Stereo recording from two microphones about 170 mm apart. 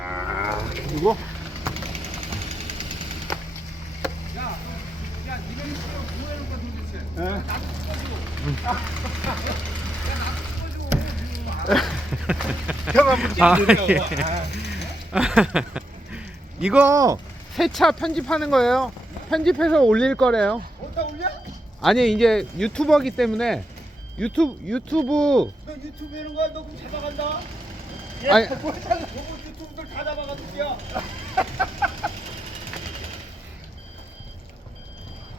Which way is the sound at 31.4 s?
5° right (ahead or behind).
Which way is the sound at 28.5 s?
25° right (ahead or behind).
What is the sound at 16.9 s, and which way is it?
Speech, 20° right (ahead or behind).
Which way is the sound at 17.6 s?
Centre (ahead or behind).